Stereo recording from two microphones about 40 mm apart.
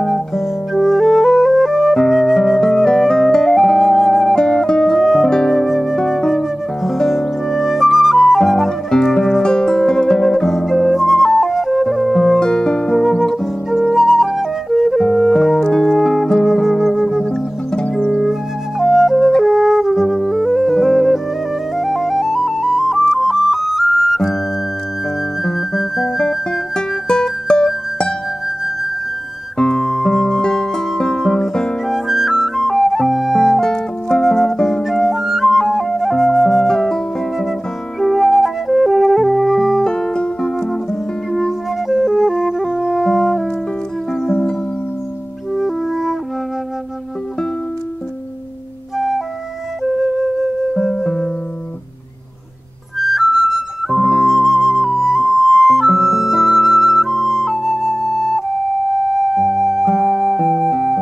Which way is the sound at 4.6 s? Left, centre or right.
Centre.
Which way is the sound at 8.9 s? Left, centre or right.
Centre.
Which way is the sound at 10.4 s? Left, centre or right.
Centre.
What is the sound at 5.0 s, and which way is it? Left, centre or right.
Music, centre.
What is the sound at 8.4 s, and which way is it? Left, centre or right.
Music, centre.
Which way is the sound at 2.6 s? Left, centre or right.
Centre.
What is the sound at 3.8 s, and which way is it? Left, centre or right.
Music, centre.